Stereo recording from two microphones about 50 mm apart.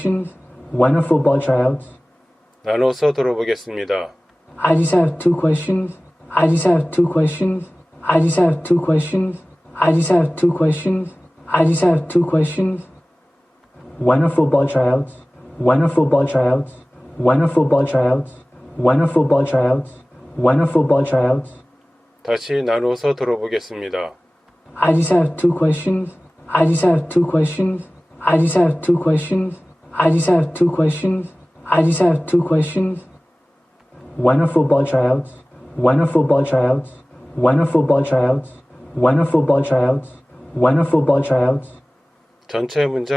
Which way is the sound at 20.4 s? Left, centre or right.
Left.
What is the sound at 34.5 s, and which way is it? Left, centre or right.
Speech, left.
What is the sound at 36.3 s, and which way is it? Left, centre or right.
Speech, left.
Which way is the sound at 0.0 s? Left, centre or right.
Left.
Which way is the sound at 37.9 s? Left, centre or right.
Left.